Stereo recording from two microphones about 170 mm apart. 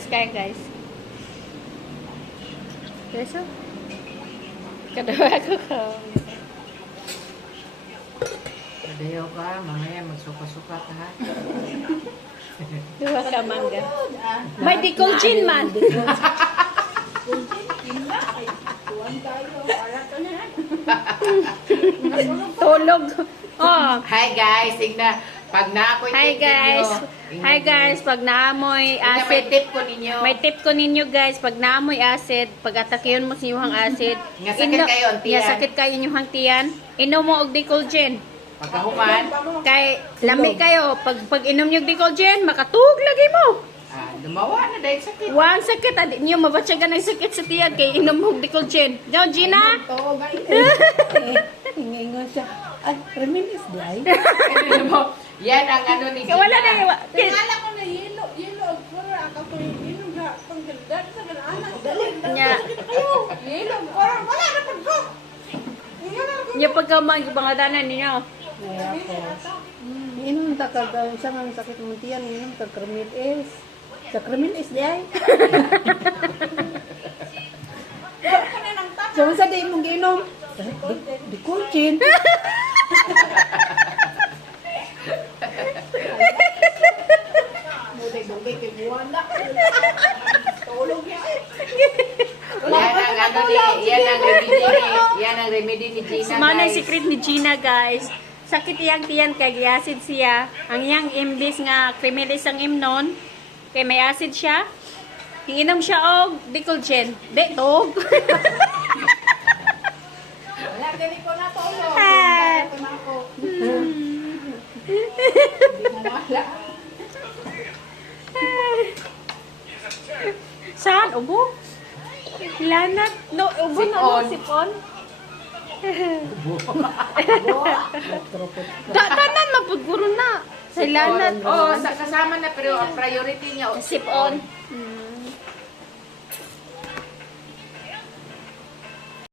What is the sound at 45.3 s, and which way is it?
A woman's voice, 15° right (ahead or behind).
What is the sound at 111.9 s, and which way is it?
Cat, 15° right (ahead or behind).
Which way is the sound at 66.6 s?
15° right (ahead or behind).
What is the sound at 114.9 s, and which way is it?
Speech, 15° right (ahead or behind).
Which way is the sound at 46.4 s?
15° right (ahead or behind).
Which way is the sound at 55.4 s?
5° right (ahead or behind).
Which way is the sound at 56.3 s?
15° right (ahead or behind).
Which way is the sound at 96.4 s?
15° right (ahead or behind).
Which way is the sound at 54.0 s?
15° right (ahead or behind).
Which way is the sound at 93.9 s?
10° right (ahead or behind).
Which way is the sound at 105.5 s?
15° right (ahead or behind).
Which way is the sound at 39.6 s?
15° right (ahead or behind).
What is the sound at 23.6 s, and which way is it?
A woman's voice, 15° right (ahead or behind).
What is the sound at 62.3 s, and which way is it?
A woman's voice, 15° right (ahead or behind).